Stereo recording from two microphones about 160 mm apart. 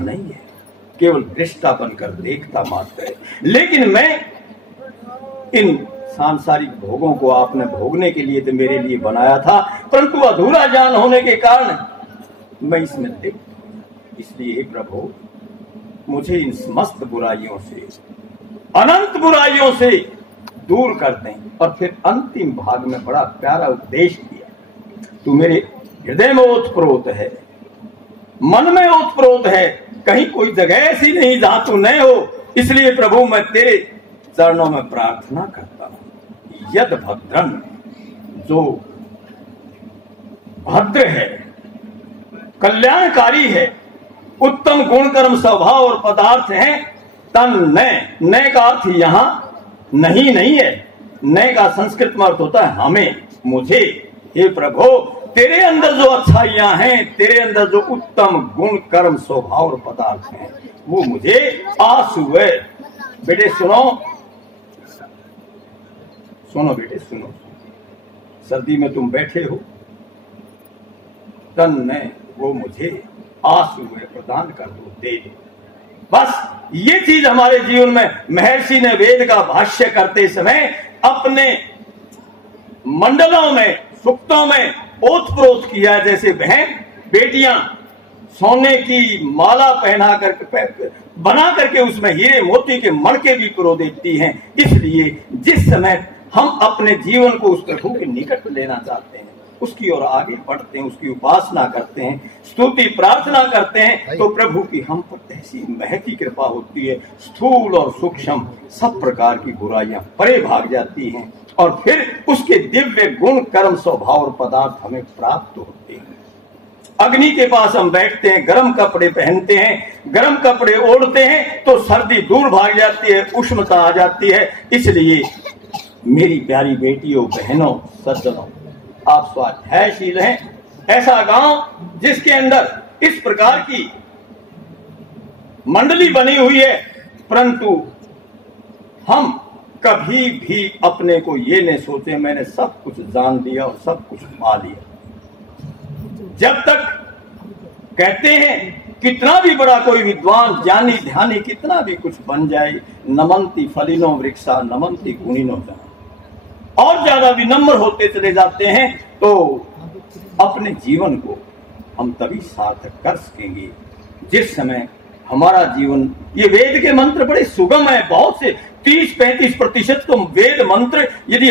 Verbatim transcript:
नहीं है, केवल दृष्टापन कर देखता मात्र है। लेकिन मैं इन सांसारिक भोगों को आपने भोगने के लिए तो मेरे लिए बनाया था, परंतु अधूरा ज्ञान होने के कारण मैं इसमें लिप्त। इसलिए प्रभु मुझे इन समस्त बुराइयों से, अनंत बुराइयों से दूर कर दें। और फिर अंतिम भाग में बड़ा प्यारा उपदेश दिया, तू मेरे हृदय में ओतप्रोत है, मन में ओतप्रोत है, कहीं कोई जगह ऐसी नहीं जहां तू नहीं हो। इसलिए प्रभु मैं तेरे चरणों में प्रार्थना करता हूं, यद भद्रन, जो भद्र है, कल्याणकारी है, उत्तम गुण कर्म स्वभाव और पदार्थ हैं, तन न न का अर्थ यहां नहीं नहीं है, न का संस्कृत में अर्थ होता है हमें, मुझे। हे प्रभु तेरे अंदर जो अच्छाइयां हैं, तेरे अंदर जो उत्तम गुण कर्म स्वभाव और पदार्थ हैं, वो मुझे आंसू है। बेटे सुनो सुनो बेटे सुनो, सर्दी में तुम बैठे हो, तन ने वो मुझे आंसू है प्रदान कर दो, दे दो। बस ये चीज हमारे जीवन में महर्षि ने वेद का भाष्य करते समय अपने मंडलों में, सूक्तों में ओतप्रोत किया। जैसे बहन बेटियां सोने की माला पहना करके बना करके उसमें हीरे मोती के मणके भी पिरो देती हैं। इसलिए जिस समय हम अपने जीवन को उस प्रभु के निकट लेना चाहते हैं, उसकी ओर आगे बढ़ते हैं, उसकी उपासना करते हैं, स्तुति प्रार्थना करते हैं, तो प्रभु की हम पर ऐसी महती कृपा होती है, स्थूल और सूक्ष्म सब प्रकार की बुराइयां परे भाग जाती हैं और फिर उसके दिव्य गुण कर्म स्वभाव और पदार्थ हमें प्राप्त होते हैं। अग्नि के पास हम बैठते हैं, गर्म कपड़े पहनते हैं, गर्म कपड़े ओढ़ते हैं, तो सर्दी दूर भाग जाती है, उष्णता आ जाती है। इसलिए मेरी प्यारी बेटियों, बहनों, सज्जनों, आप स्वाध्यायशील हैं। ऐसा गांव जिसके अंदर इस प्रकार की मंडली बनी हुई है, परंतु हम कभी भी अपने को ये नहीं सोचे मैंने सब कुछ जान लिया और सब कुछ पा लिया। जब तक कहते हैं कितना भी बड़ा कोई विद्वान ज्ञानी ध्यानी कितना भी कुछ बन जाए, नमंती फलिनो वृक्षा नमंती गुणिनो जन, और ज्यादा विनम्र होते चले जाते हैं, तो अपने जीवन को हम तभी सार्थक कर सकेंगे जिस समय हमारा जीवन, ये वेद के मंत्र बड़े सुगम है, बहुत से तीस पैंतीस प्रतिशत तो वेद मंत्र यदि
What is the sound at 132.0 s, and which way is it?
A man's voice, 30° left (ahead or behind).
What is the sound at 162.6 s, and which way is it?
A man's voice, 30° left (ahead or behind).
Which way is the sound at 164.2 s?
30° left (ahead or behind).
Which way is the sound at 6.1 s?
25° left (ahead or behind).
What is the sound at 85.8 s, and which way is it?
A man's voice, 30° left (ahead or behind).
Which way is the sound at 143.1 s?
30° left (ahead or behind).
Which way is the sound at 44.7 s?
30° left (ahead or behind).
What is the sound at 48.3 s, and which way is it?
A man's voice, 30° left (ahead or behind).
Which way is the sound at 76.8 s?
30° left (ahead or behind).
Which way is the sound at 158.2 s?
35° left (ahead or behind).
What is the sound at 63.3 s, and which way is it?
A man's voice, 25° left (ahead or behind).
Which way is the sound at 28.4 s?
30° left (ahead or behind).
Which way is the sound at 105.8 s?
25° left (ahead or behind).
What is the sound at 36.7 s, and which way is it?
A man's voice, 30° left (ahead or behind).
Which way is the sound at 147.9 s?
30° left (ahead or behind).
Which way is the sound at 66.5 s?
30° left (ahead or behind).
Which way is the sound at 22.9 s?
30° left (ahead or behind).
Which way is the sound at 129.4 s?
25° left (ahead or behind).